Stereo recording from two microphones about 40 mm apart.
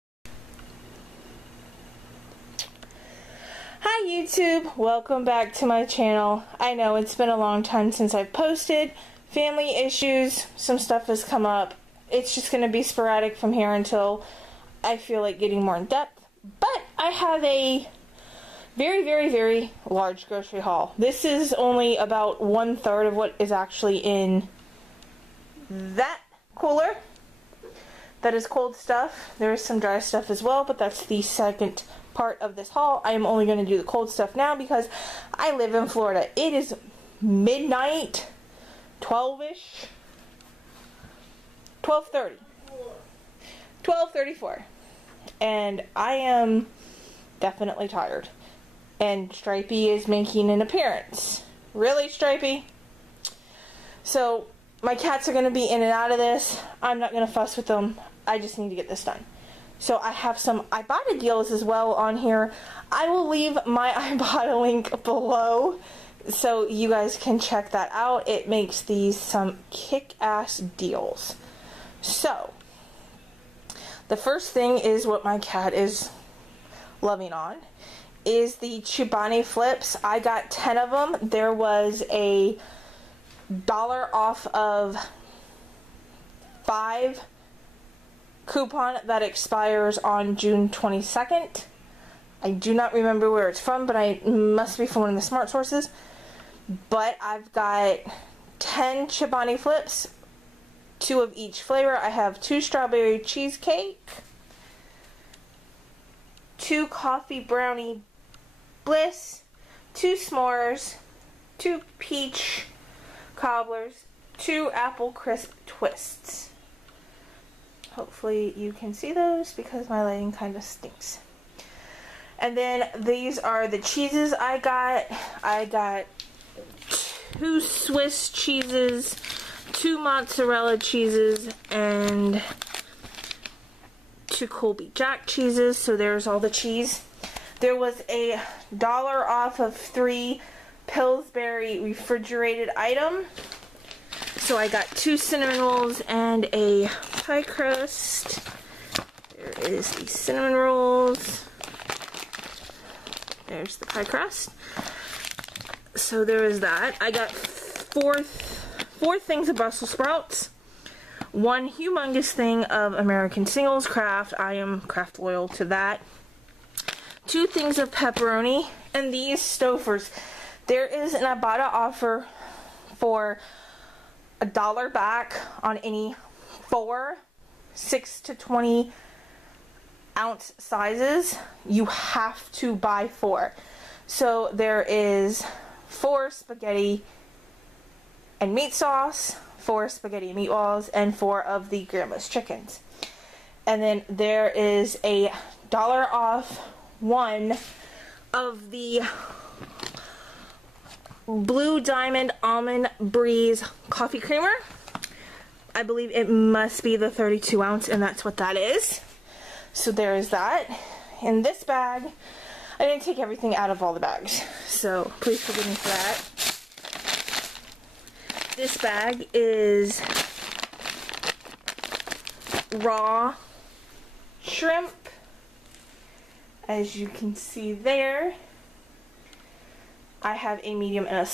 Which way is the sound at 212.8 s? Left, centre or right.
Right.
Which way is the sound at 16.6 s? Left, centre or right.
Right.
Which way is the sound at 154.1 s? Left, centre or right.
Right.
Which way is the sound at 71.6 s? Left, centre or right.
Right.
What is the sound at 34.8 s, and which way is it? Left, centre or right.
A woman's voice, right.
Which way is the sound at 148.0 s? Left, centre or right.
Centre.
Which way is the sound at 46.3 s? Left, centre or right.
Right.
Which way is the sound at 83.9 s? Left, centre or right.
Centre.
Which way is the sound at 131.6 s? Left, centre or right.
Centre.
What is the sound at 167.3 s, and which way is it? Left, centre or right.
Speech, centre.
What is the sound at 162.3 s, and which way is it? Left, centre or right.
Speech, right.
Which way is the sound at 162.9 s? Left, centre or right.
Right.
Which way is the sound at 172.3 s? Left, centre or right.
Centre.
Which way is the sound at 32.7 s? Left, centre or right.
Centre.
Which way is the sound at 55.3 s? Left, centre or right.
Right.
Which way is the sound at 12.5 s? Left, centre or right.
Right.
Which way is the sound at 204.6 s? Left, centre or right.
Centre.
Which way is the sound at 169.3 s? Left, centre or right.
Centre.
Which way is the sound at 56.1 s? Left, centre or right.
Right.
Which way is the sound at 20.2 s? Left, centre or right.
Right.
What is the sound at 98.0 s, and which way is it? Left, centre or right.
Speech, right.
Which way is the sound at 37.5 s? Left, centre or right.
Right.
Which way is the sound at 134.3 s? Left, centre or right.
Right.